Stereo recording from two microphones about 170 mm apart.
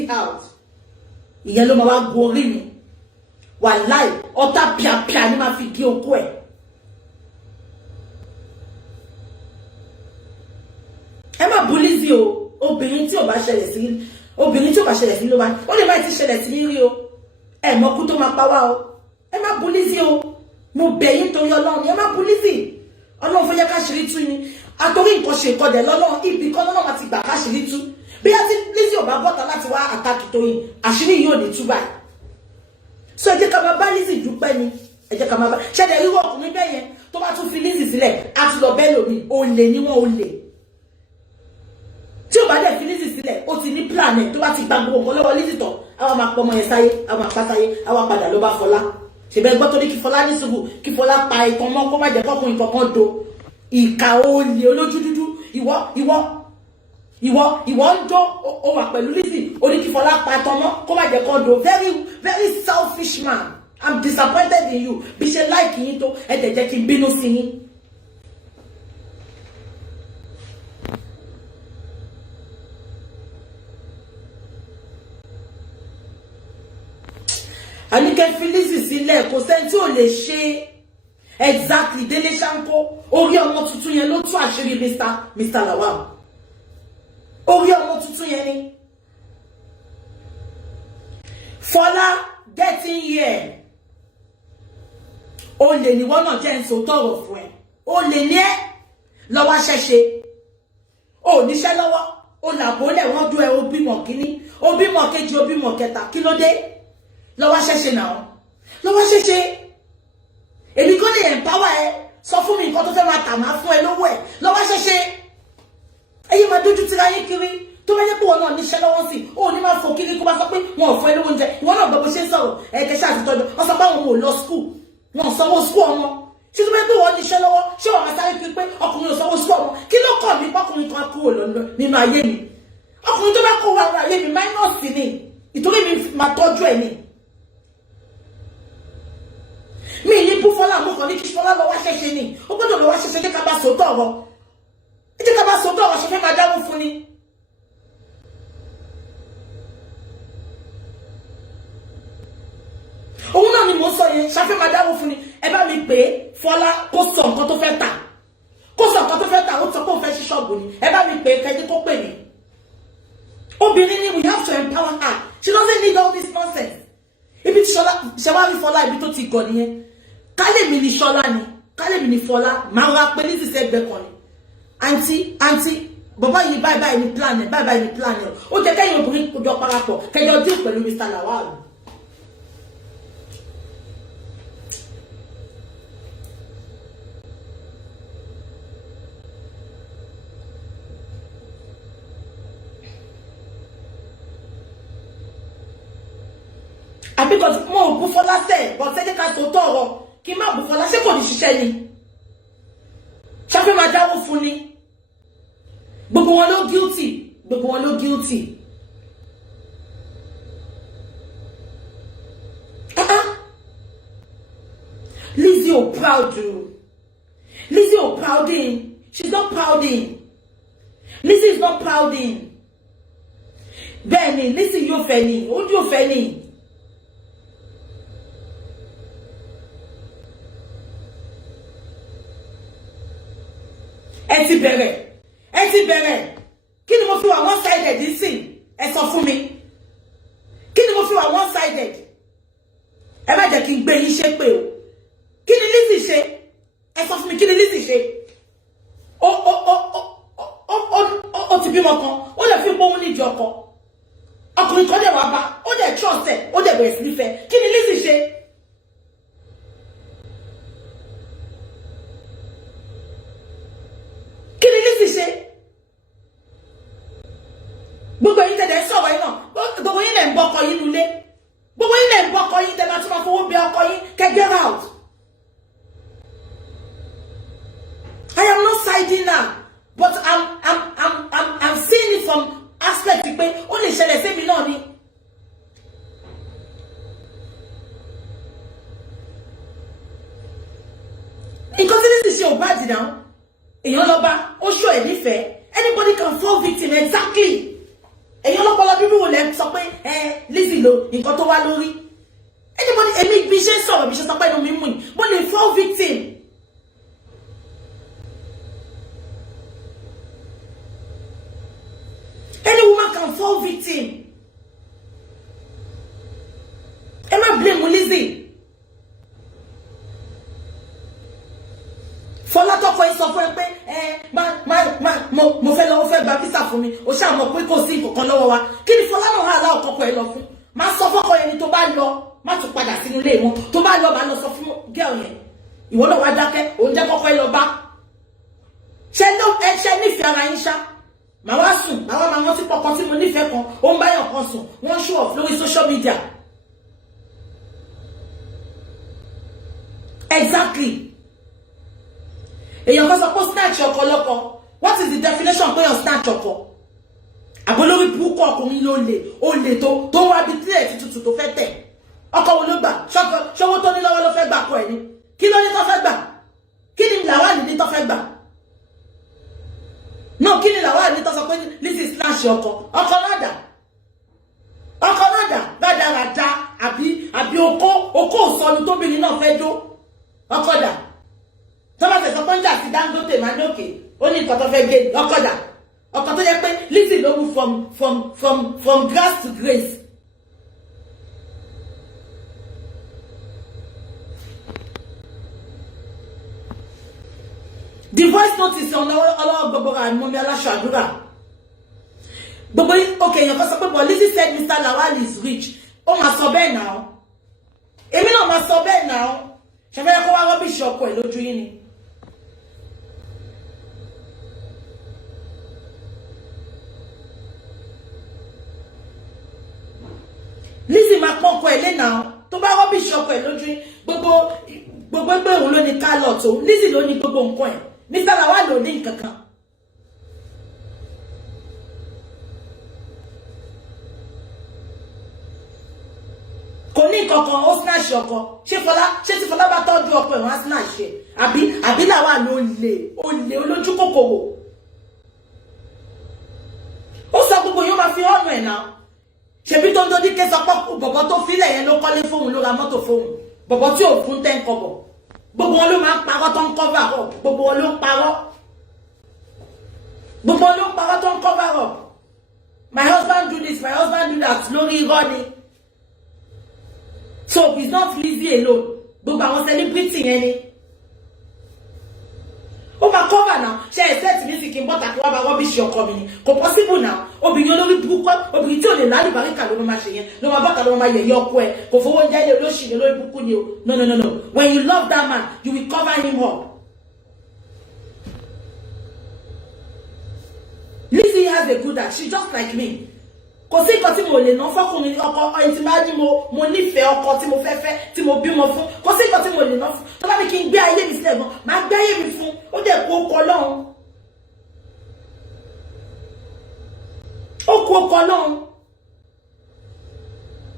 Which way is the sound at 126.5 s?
15° right (ahead or behind).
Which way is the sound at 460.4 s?
10° right (ahead or behind).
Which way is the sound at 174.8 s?
15° right (ahead or behind).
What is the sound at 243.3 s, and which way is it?
Speech, 15° right (ahead or behind).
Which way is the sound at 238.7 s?
15° right (ahead or behind).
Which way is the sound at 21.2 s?
10° right (ahead or behind).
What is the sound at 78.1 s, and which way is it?
A woman's voice, 15° right (ahead or behind).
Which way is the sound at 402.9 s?
15° right (ahead or behind).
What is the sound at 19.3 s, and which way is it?
A woman's voice, 10° right (ahead or behind).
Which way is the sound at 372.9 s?
15° right (ahead or behind).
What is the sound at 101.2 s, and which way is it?
Speech, 10° right (ahead or behind).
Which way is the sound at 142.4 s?
10° right (ahead or behind).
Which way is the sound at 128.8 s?
65° right (ahead or behind).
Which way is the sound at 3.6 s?
10° right (ahead or behind).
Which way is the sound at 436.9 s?
10° right (ahead or behind).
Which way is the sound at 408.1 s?
10° right (ahead or behind).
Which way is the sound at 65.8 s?
10° right (ahead or behind).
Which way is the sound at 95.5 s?
15° right (ahead or behind).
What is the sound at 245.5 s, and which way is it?
Speech, 15° right (ahead or behind).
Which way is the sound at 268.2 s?
10° right (ahead or behind).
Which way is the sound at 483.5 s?
10° right (ahead or behind).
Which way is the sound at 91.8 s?
15° right (ahead or behind).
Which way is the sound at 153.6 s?
15° right (ahead or behind).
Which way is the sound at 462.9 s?
10° right (ahead or behind).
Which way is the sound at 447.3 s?
10° right (ahead or behind).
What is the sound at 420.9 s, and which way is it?
Speech, 10° right (ahead or behind).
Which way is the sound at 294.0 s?
10° right (ahead or behind).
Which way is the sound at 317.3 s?
10° right (ahead or behind).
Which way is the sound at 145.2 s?
15° right (ahead or behind).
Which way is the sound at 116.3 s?
15° right (ahead or behind).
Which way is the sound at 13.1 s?
10° right (ahead or behind).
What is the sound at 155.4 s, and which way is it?
Hands, 10° right (ahead or behind).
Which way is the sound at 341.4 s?
10° right (ahead or behind).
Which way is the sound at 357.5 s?
15° right (ahead or behind).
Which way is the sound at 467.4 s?
10° right (ahead or behind).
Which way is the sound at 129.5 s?
15° right (ahead or behind).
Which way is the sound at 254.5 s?
10° right (ahead or behind).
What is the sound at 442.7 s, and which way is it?
Speech, 15° right (ahead or behind).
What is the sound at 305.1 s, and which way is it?
Speech, 10° right (ahead or behind).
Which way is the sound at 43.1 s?
10° right (ahead or behind).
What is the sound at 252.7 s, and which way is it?
Speech, 10° right (ahead or behind).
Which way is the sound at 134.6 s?
10° right (ahead or behind).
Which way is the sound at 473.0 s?
10° right (ahead or behind).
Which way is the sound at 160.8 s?
10° right (ahead or behind).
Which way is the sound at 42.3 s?
10° right (ahead or behind).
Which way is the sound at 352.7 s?
10° right (ahead or behind).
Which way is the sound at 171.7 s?
15° right (ahead or behind).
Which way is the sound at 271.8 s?
10° right (ahead or behind).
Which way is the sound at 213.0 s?
10° right (ahead or behind).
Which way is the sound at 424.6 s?
10° right (ahead or behind).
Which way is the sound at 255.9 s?
10° right (ahead or behind).